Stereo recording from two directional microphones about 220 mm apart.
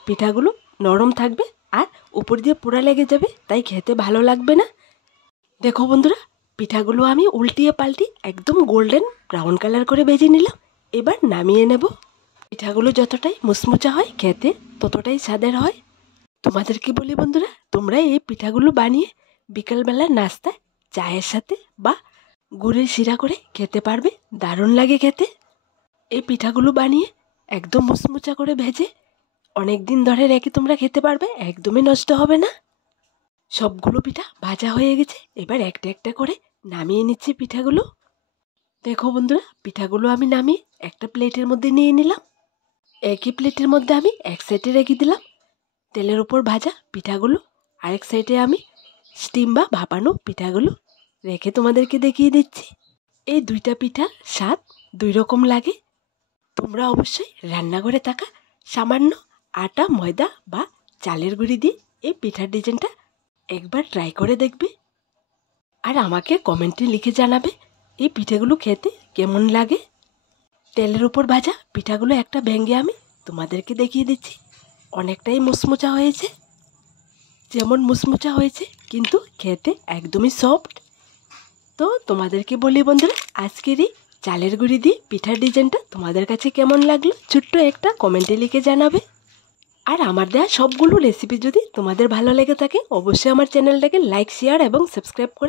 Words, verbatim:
পিঠাগুলো নরম থাকবে আর উপর দিয়ে পোড়া লেগে যাবে, তাই খেতে ভালো লাগবে না। দেখো বন্ধুরা, পিঠাগুলো আমি উল্টিয়ে পাল্টি একদম গোল্ডেন ব্রাউন কালার করে ভেজে নিলাম। এবার নামিয়ে নেব। পিঠাগুলো যতটাই মুচমুচা হয় খেতে ততটাই স্বাদের হয়। তোমাদেরকে বলি বন্ধুরা, তোমরা এই পিঠাগুলো বানিয়ে বিকালবেলা নাস্তা চায়ের সাথে বা গুড়ের শিরা করে খেতে পারবে, দারুণ লাগে খেতে। এই পিঠাগুলো বানিয়ে একদম মুচমুচা করে ভেজে অনেক দিন ধরে রেখে তোমরা খেতে পারবে, একদমই নষ্ট হবে না। সবগুলো পিঠা ভাজা হয়ে গেছে, এবার একটা একটা করে নামিয়ে নিচ্ছি পিঠাগুলো। দেখো বন্ধুরা, পিঠাগুলো আমি নামিয়ে একটা প্লেটের মধ্যে নিয়ে নিলাম। একই প্লেটের মধ্যে আমি এক সাইডে রেখে দিলাম তেলের উপর ভাজা পিঠাগুলো, আরেক সাইডে আমি স্টিম বা ভাপানো পিঠাগুলো রেখে তোমাদেরকে দেখিয়ে দিচ্ছি। এই দুইটা পিঠা স্বাদ দুই রকম লাগে। তোমরা অবশ্যই রান্নাঘরে থাকা সামান্য আটা, ময়দা বা চালের গুঁড়ি দিয়ে এই পিঠার ডিজাইনটা একবার ট্রাই করে দেখবে আর আমাকে কমেন্টে লিখে জানাবে এই পিঠাগুলো খেতে কেমন লাগে। তেলের উপর ভাজা পিঠাগুলো একটা ভেঙে আমি তোমাদেরকে দেখিয়ে দিচ্ছি। অনেকটাই মুচমুচা হয়েছে, যেমন মুচমুচা হয়েছে কিন্তু খেতে একদমই সফট। তো তোমাদেরকে বলি বন্ধুরা, আজকের এই চালের গুঁড়ি দিয়ে পিঠার ডিজাইনটা তোমাদের কাছে কেমন লাগলো ছোট্ট একটা কমেন্টে লিখে জানাবে। আর আমার দেওয়া সবগুলো রেসিপি যদি তোমাদের ভালো লেগে থাকে অবশ্যই আমার চ্যানেলটাকে লাইক, শেয়ার এবং সাবস্ক্রাইব করে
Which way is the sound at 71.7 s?
55° left (ahead or behind).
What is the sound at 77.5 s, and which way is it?
Speech, 55° left (ahead or behind).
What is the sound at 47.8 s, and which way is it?
Speech, 55° left (ahead or behind).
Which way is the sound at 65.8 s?
55° left (ahead or behind).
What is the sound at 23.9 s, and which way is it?
Speech, 55° left (ahead or behind).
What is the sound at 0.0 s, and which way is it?
Speech, 55° left (ahead or behind).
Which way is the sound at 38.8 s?
55° left (ahead or behind).